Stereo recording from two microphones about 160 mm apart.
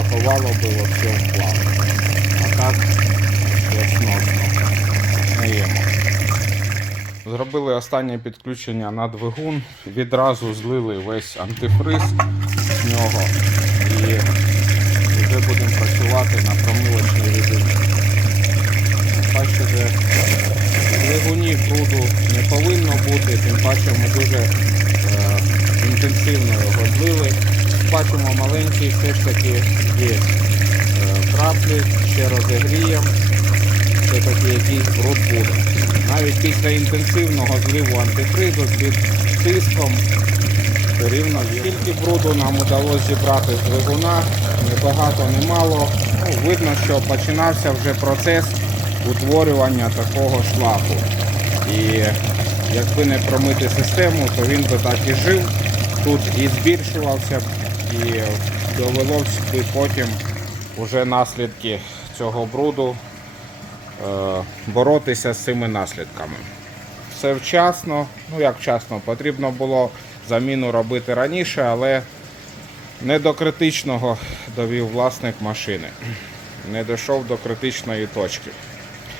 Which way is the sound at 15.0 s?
10° right (ahead or behind).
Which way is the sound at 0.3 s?
10° right (ahead or behind).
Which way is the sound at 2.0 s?
10° right (ahead or behind).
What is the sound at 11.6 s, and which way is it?
Speech, 5° right (ahead or behind).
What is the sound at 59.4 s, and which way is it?
Speech, 10° right (ahead or behind).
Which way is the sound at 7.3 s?
5° right (ahead or behind).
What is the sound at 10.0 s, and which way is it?
Speech, 10° right (ahead or behind).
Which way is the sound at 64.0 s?
20° right (ahead or behind).